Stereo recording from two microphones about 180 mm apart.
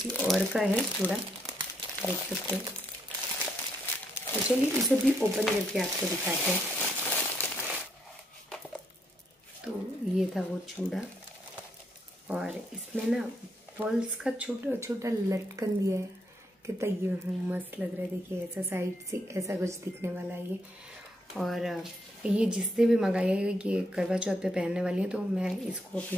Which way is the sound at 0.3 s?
Centre (ahead or behind).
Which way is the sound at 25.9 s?
10° left (ahead or behind).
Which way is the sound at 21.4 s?
Centre (ahead or behind).